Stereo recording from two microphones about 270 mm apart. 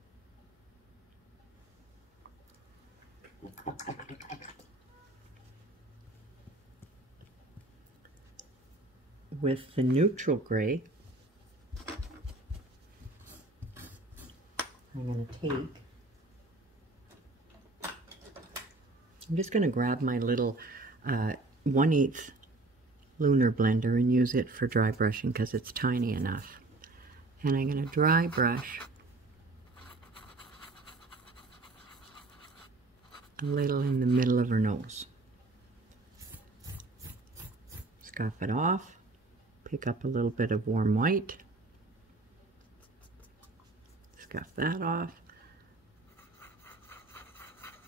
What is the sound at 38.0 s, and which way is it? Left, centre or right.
Speech, right.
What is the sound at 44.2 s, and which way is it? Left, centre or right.
Speech, right.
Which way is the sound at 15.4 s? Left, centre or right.
Centre.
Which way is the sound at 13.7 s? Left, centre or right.
Centre.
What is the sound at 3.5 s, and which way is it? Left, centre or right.
Scratching, left.